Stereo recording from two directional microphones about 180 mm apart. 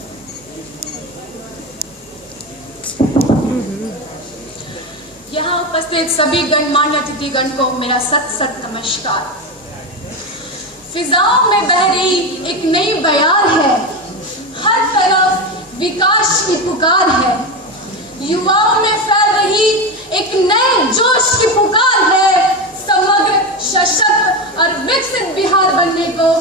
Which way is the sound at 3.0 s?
35° left (ahead or behind).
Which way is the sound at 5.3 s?
30° left (ahead or behind).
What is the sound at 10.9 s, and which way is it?
A woman's voice, 25° left (ahead or behind).